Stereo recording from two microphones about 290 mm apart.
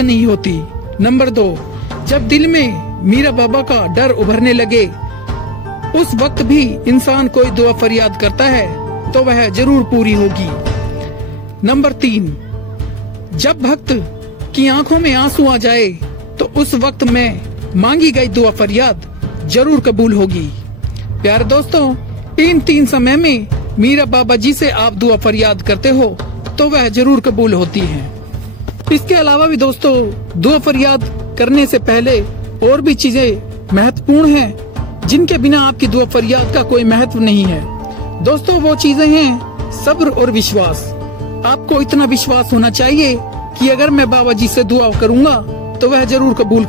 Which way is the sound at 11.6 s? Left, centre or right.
Left.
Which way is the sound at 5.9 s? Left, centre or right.
Left.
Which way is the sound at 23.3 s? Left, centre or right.
Left.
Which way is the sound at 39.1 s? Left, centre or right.
Left.